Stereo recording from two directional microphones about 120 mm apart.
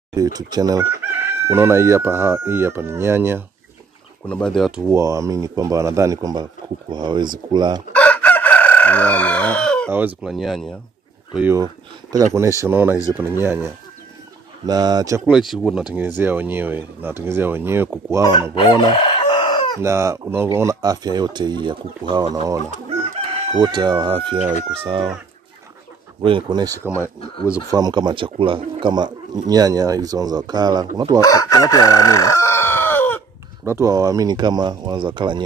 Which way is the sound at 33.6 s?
25° right (ahead or behind).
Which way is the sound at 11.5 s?
30° right (ahead or behind).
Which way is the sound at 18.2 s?
35° left (ahead or behind).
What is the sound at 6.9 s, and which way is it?
Speech, 40° right (ahead or behind).